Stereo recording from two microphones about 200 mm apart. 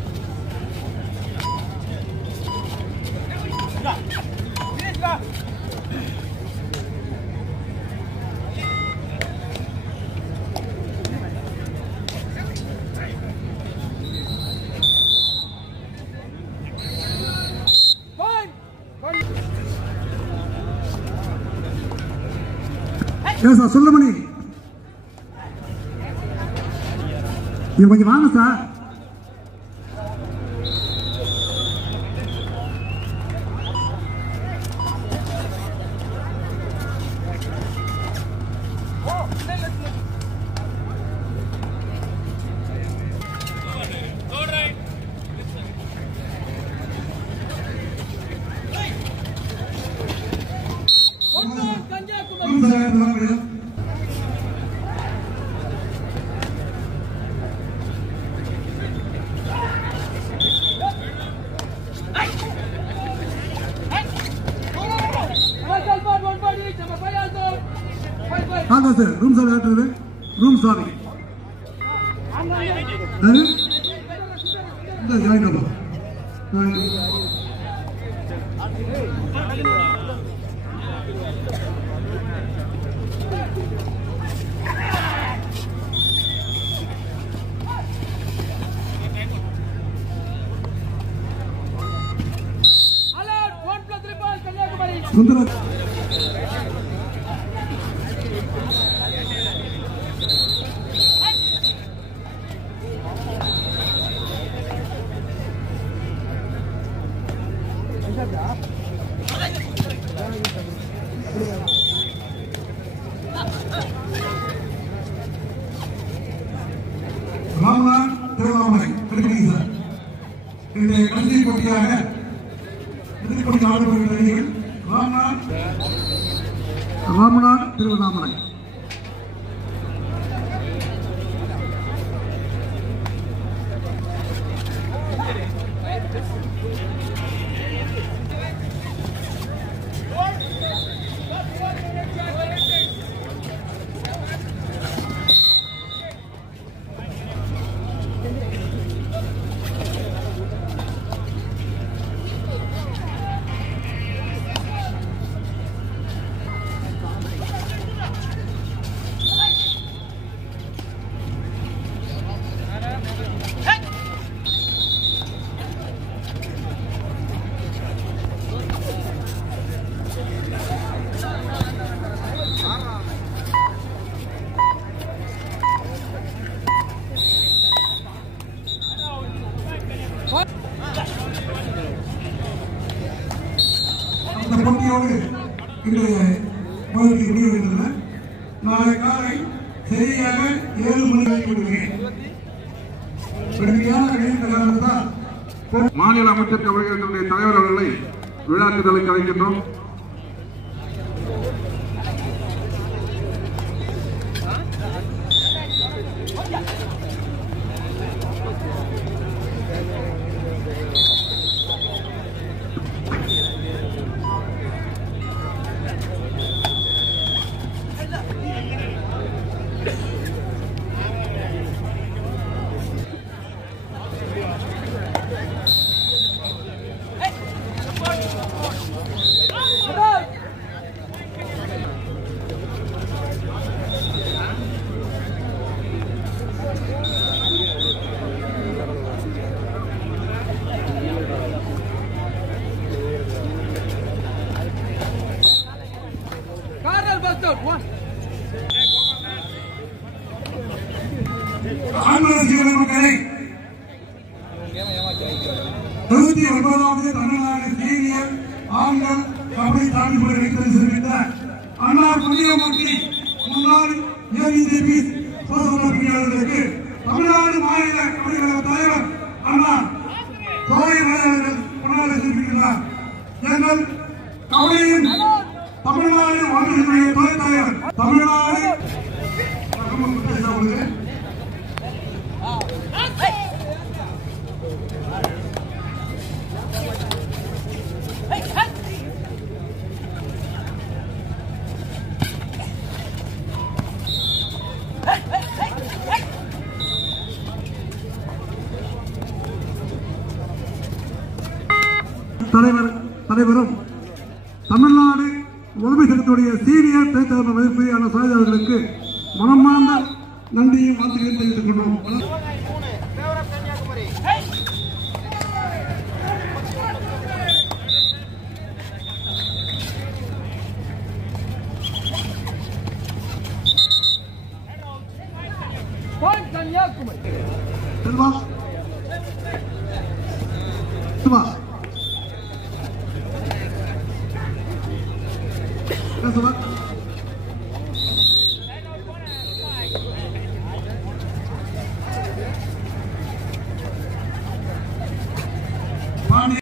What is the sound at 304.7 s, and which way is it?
A man's voice, 5° left (ahead or behind).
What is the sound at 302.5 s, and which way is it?
A man's voice, 5° left (ahead or behind).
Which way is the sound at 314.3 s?
5° right (ahead or behind).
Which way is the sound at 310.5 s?
30° left (ahead or behind).